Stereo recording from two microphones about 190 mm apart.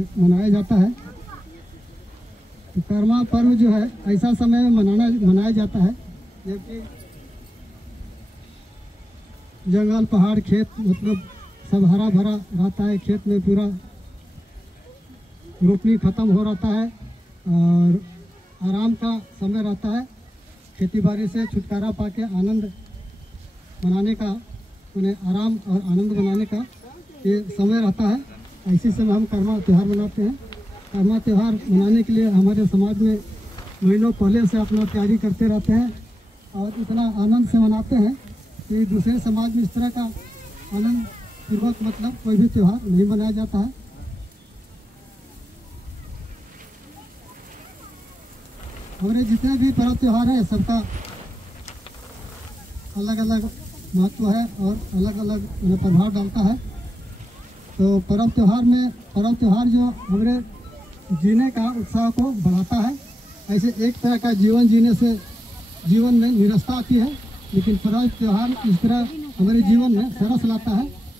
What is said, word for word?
मनाया जाता है। तो कर्मा पर्व जो है ऐसा समय में मनाना मनाया जाता है जबकि जंगल पहाड़ खेत मतलब सब हरा भरा रहता है, खेत में पूरा रोपनी ख़त्म हो रहता है और आराम का समय रहता है। खेती बाड़ी से छुटकारा पाके आनंद मनाने का, उन्हें आराम और आनंद मनाने का ये समय रहता है। इसी समय हम कर्मा त्यौहार मनाते हैं। कर्मा त्यौहार मनाने के लिए हमारे समाज में महीनों पहले से अपना तैयारी करते रहते हैं और इतना आनंद से मनाते हैं कि दूसरे समाज में इस तरह का आनंद पूर्वक मतलब कोई भी त्यौहार नहीं मनाया जाता है। हमारे जितने भी पर्व त्यौहार हैं सबका अलग अलग महत्व है और अलग अलग प्रभाव डालता है। तो पर्व त्यौहार में पर्व त्यौहार जो हमारे जीने का उत्साह को बढ़ाता है। ऐसे एक तरह का जीवन जीने से जीवन में निरस्ता आती है, लेकिन पर्व त्यौहार इस तरह हमारे जीवन में सरस लाता है।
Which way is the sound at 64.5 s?
20° right (ahead or behind).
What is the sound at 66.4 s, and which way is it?
Speech, 20° right (ahead or behind).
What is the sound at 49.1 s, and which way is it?
Speech, 15° right (ahead or behind).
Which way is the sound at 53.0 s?
20° right (ahead or behind).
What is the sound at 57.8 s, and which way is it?
Speech, 20° right (ahead or behind).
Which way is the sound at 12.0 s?
5° right (ahead or behind).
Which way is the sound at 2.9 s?
5° right (ahead or behind).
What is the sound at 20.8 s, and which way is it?
A man's voice, 10° right (ahead or behind).